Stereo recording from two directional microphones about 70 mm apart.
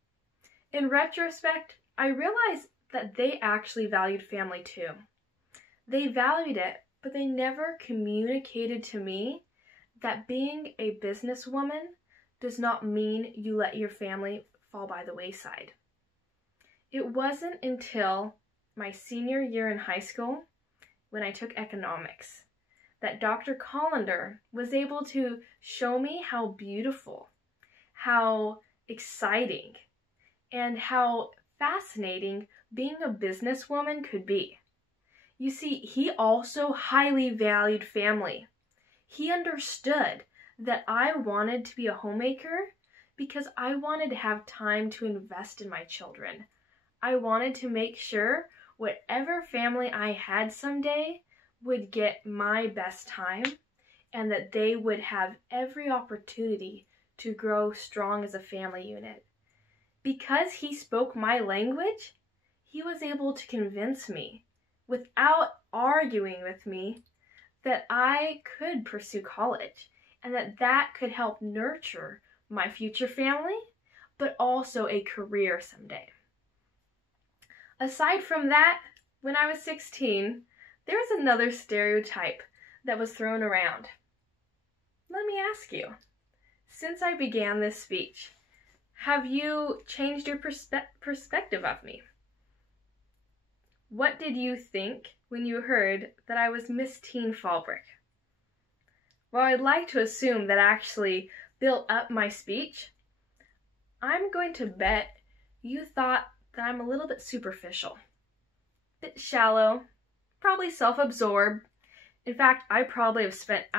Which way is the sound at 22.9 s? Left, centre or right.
Right.